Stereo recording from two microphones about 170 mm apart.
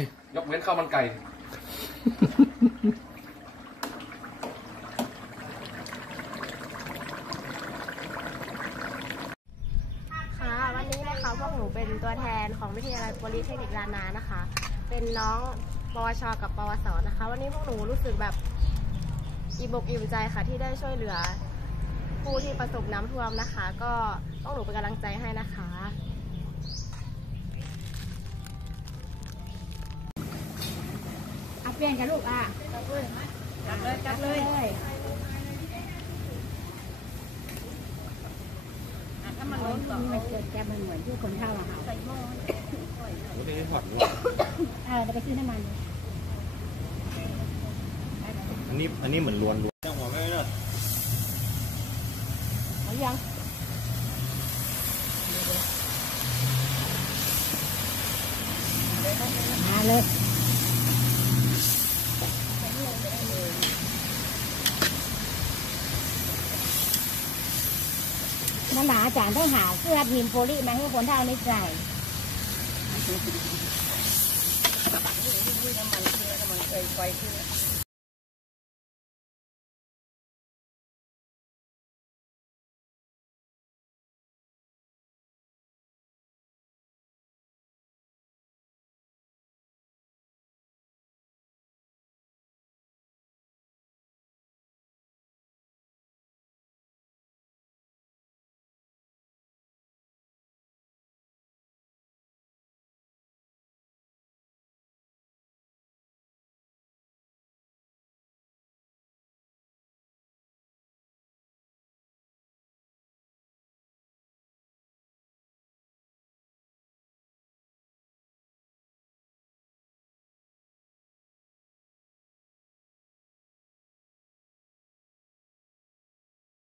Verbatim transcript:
ยกเว้นข้าวมันไก่ค่ะวันนี้นะคะพวกหนูเป็นตัวแทนของวิทยาลัยโพลีเทคนิคล้านนานะคะเป็นน้องปวชกับปวสนะคะวันนี้พวกหนูรู้สึกแบบอิ่มอกอิ่มใจค่ะที่ได้ช่วยเหลือผู้ที่ประสบน้ำท่วมนะคะก็ต้องหนูเป็นกำลังใจให้นะคะเอาเปลี่ยนกันลูกอ่ะจับเลยจับเลยจับเลยถ้ามันล้นก็ไม่เกิดแกมันเหมือนที่คนเท่าอะค่ะใส่หม้อโอ้ยถอดเออจะไปซื้อน้ำมันอันนี้อันนี้เหมือนล้วนล้วนยังหัวไม่เลยเอายังมาเลยน้ำหนาอาจารย์ต้องหาเสื้อทีมโพลีมาให้คนเท่านี้ใส่น้ำมันเชื่อน้ำมันเคยไฟเชื่อ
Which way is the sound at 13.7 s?
15° left (ahead or behind).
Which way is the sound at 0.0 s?
Centre (ahead or behind).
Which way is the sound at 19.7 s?
25° left (ahead or behind).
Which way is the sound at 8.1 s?
5° left (ahead or behind).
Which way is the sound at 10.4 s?
20° left (ahead or behind).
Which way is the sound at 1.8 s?
Centre (ahead or behind).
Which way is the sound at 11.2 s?
20° left (ahead or behind).